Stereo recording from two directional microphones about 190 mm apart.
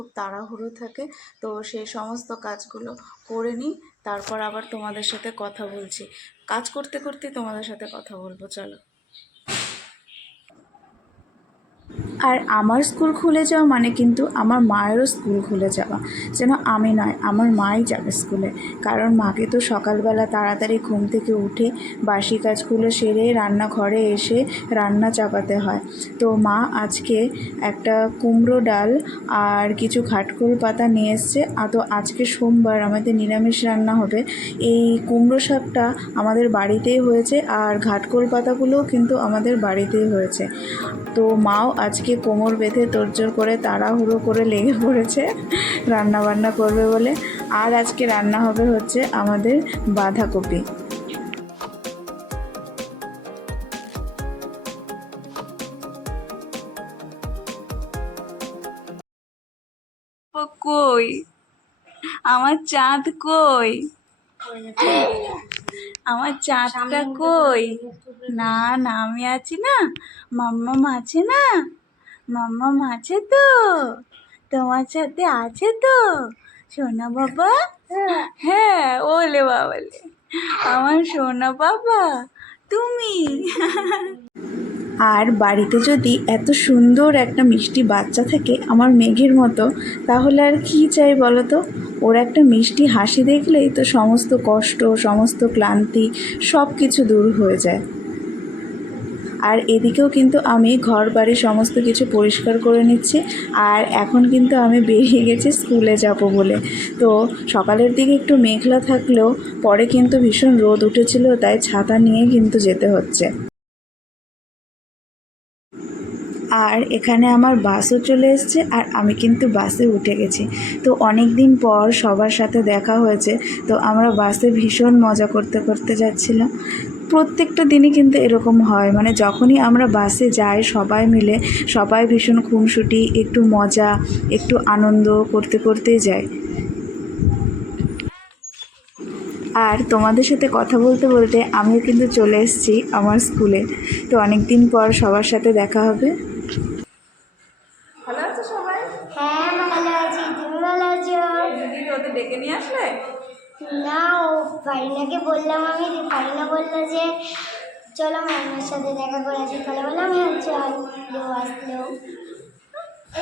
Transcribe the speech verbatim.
খুব তাড়াহুড়ো থাকে, তো সেই সমস্ত কাজগুলো করে নিই, তারপর আবার তোমাদের সাথে কথা বলছি। কাজ করতে করতে তোমাদের সাথে কথা বলবো, চলো। আর আমার স্কুল খুলে যাওয়া মানে কিন্তু আমার মায়েরও স্কুল খুলে যাওয়া, যেন আমি নয়, আমার মাই যাবে স্কুলে। কারণ মাকে তো সকালবেলা তাড়াতাড়ি ঘুম থেকে উঠে বাসি কাজগুলো সেরে রান্নাঘরে এসে রান্না চাপাতে হয়। তো মা আজকে একটা কুমড়ো ডাল আর কিছু ঘাটকোল পাতা নিয়ে এসছে। তো আজকে সোমবার আমাদের নিরামিষ রান্না হবে। এই কুমড়ো শাকটা আমাদের বাড়িতেই হয়েছে, আর ঘাটকোল পাতাগুলোও কিন্তু আমাদের বাড়িতেই হয়েছে। তো মাও আজকে কোমর বেঁধে তোড়জোড় করে তাড়াহুড়ো করে লেগে পড়েছে রান্না বান্না করবে বলে। আর আজকে রান্না হবে হচ্ছে আমাদের বাঁধাকপি। কই আমার চাঁদ, কই আমার চাঁদটা কই? না না আমি আছি না, মাম্মাম আছে না, মাম্মাম আছে তো, তোমার সাথে আছে তো সোনা বাবা? হ্যাঁ ওলে বাবালে আমার সোনা বাবা তুমি। আর বাড়িতে যদি এত সুন্দর একটা মিষ্টি বাচ্চা থাকে আমার মেঘের মতো, তাহলে আর কি চাই বলো তো? ওর একটা মিষ্টি হাসি দেখলেই তো সমস্ত কষ্ট, সমস্ত ক্লান্তি সব কিছু দূর হয়ে যায়। আর এদিকেও কিন্তু আমি ঘর বাড়ি সমস্ত কিছু পরিষ্কার করে নিচ্ছি। আর এখন কিন্তু আমি বেরিয়ে গেছি স্কুলে যাব বলে। তো সকালের দিকে একটু মেঘলা থাকলেও পরে কিন্তু ভীষণ রোদ উঠেছিল, তাই ছাতা নিয়ে কিন্তু যেতে হচ্ছে। আর এখানে আমার বাসও চলে এসছে, আর আমি কিন্তু বাসে উঠে গেছি। তো অনেক দিন পর সবার সাথে দেখা হয়েছে, তো আমরা বাসে ভীষণ মজা করতে করতে যাচ্ছিলাম। প্রত্যেকটা দিনই কিন্তু এরকম হয়, মানে যখনই আমরা বাসে যাই সবাই মিলে, সবাই ভীষণ খুনসুটি, একটু মজা, একটু আনন্দ করতে করতেই যাই। আর তোমাদের সাথে কথা বলতে বলতে আমিও কিন্তু চলে এসেছি আমার স্কুলে। তো অনেক দিন পর সবার সাথে দেখা হবে। ভালো আছো সবাই? হ্যাঁ ভালো আছি, তুমি ভালো আছো? দিদি ওদের ডেকে নিয়ে আসলে? না, ও ফারিনাকে বললাম আমি, ফারিনা বললো যে চলো ম্যামের সাথে দেখা করে আসি, তাহলে বললাম হ্যাঁ চল, আসলো।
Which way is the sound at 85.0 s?
15° left (ahead or behind).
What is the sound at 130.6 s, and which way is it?
Speech, 15° left (ahead or behind).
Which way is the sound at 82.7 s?
10° left (ahead or behind).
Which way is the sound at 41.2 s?
10° left (ahead or behind).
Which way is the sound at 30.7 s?
20° left (ahead or behind).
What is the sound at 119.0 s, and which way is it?
A woman's voice, 20° left (ahead or behind).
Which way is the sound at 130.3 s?
25° left (ahead or behind).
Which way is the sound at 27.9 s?
20° left (ahead or behind).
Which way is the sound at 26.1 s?
10° left (ahead or behind).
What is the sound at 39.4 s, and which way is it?
Speech, 15° left (ahead or behind).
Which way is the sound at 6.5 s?
Centre (ahead or behind).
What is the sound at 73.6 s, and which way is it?
A child's voice, 20° left (ahead or behind).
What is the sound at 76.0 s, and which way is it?
A child's voice, 25° left (ahead or behind).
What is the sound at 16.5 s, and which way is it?
Speech, 10° left (ahead or behind).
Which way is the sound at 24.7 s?
20° left (ahead or behind).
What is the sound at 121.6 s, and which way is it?
A woman's voice, 15° left (ahead or behind).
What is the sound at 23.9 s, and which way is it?
Speech, 5° left (ahead or behind).